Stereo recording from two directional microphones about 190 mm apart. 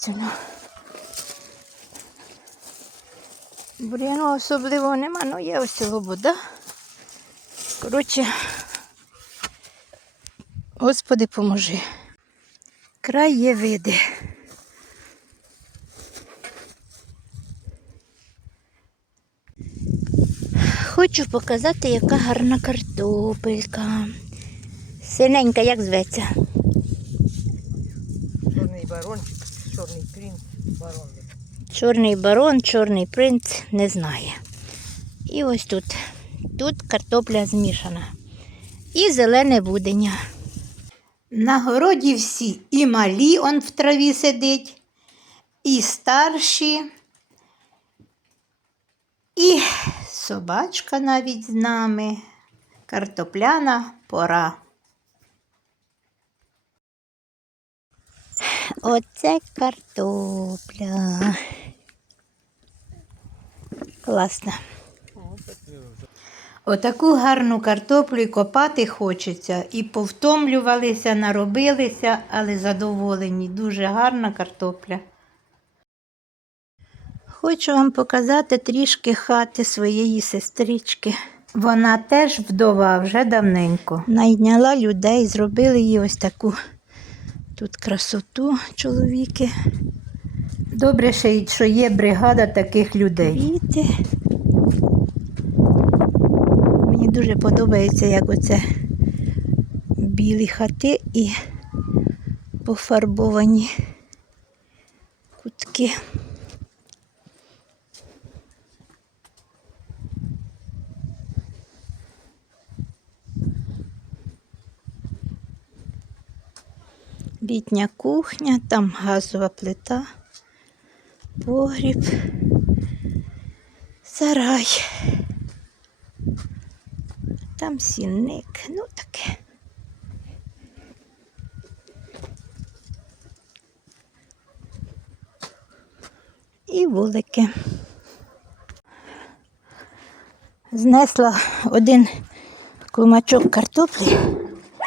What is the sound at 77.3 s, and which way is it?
Speech, 5° right (ahead or behind).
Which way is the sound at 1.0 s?
45° right (ahead or behind).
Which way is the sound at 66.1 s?
5° right (ahead or behind).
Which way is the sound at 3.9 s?
20° left (ahead or behind).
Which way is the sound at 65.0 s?
10° right (ahead or behind).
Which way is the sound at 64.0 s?
10° left (ahead or behind).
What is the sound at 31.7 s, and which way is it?
Speech, 10° left (ahead or behind).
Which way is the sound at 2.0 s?
40° right (ahead or behind).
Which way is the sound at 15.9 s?
65° right (ahead or behind).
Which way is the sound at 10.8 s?
10° right (ahead or behind).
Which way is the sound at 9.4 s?
50° right (ahead or behind).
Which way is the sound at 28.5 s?
Centre (ahead or behind).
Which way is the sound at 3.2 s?
40° right (ahead or behind).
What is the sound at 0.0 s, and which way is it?
Speech, 15° left (ahead or behind).